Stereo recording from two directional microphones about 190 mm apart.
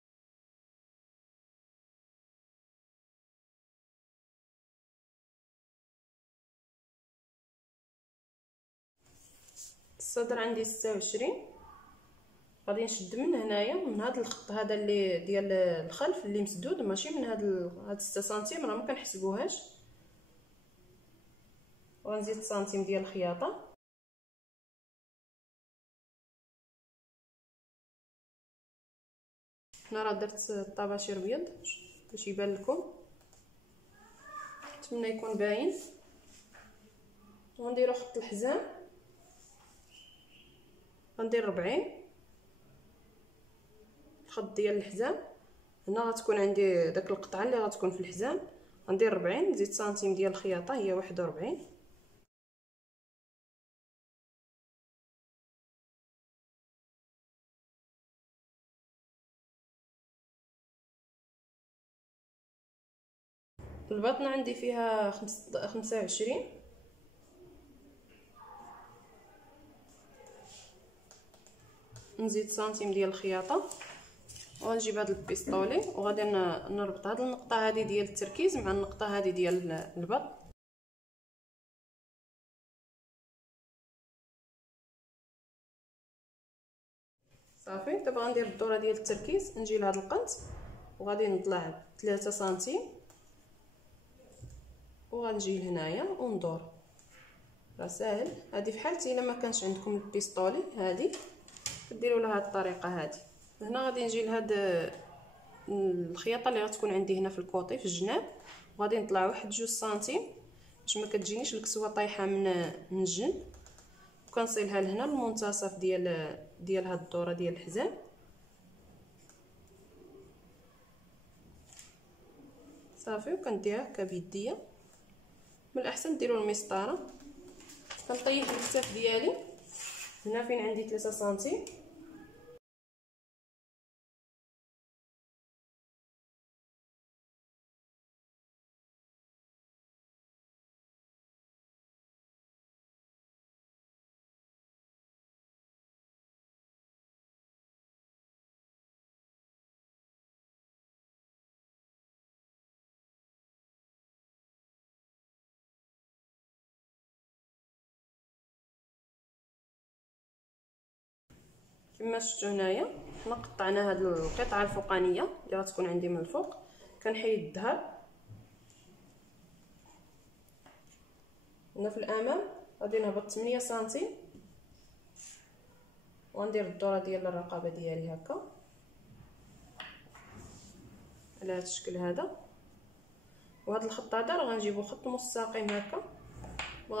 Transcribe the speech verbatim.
الصدر عندي ستة وعشرين. غادي نشد من هنايا من هذا الخط هذا اللي ديال الخلف اللي مسدود، ماشي من هذا هاد ستة سنتيم راه ما كنحسبوهاش، وغنزيد سنتيم ديال الخياطه. هنا راه درت الطباشير بيض باش يبان لكم، نتمنى يكون باين. ونديرو خط الحزام، غندير ربعين الخط ديال الحزام. هنا غتكون عندي داك القطعه اللي غتكون في الحزام، غندير ربعين، نزيد سنتيم ديال الخياطه هي واحد وربعين. البطنه عندي فيها خمسة وعشرين. نزيد سنتيم ديال الخياطه، وغنجيب هذا البيستولي وغادي نربط هذه النقطه هذه ديال التركيز مع النقطه هذه ديال البط. صافي. دابا غندير الدوره ديال التركيز، نجي لهذا القنت وغادي نطلع ثلاثة سنتيم وغنجي لهنايا وندور. راه ساهل. هذه في حالتي الا ما كانش عندكم البيستولي هذه ديروا لها هذه الطريقه هذه. هنا غادي نجي لهاد الخياطه اللي غتكون عندي هنا في الكوطي في الجناب، وغادي نطلع واحد جوج سنتيم باش ما كتجينيش الكسوه طايحه من من الجنب، وكنصيلها لهنا المنتصف ديال ديال هاد الدوره ديال الحزام. صافي. وكنديها هكا بيديا. من الاحسن ديروا المسطره. كنطيح الكتاف ديالي هنا فين عندي ثلاثة سنتيم، كما شفتوا هنايا حنا قطعنا هاد القطعه الفوقانيه اللي غتكون عندي من الفوق. كنحيد الظهر هنا في الامام، غادي نهبط ثمانية سنتيم وندير الدوره ديال الرقبه ديالي هكا على هذا الشكل هذا. وهذا الخط هذا راه غنجيبو خط مستقيم هكا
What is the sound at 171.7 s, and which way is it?
A woman's voice, 15° left (ahead or behind).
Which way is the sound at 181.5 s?
5° left (ahead or behind).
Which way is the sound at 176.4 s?
15° left (ahead or behind).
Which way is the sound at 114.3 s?
Centre (ahead or behind).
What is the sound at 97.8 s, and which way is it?
A woman's voice, 15° left (ahead or behind).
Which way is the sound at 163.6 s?
10° left (ahead or behind).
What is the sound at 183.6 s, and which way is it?
A woman's voice, 10° left (ahead or behind).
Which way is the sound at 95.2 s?
20° left (ahead or behind).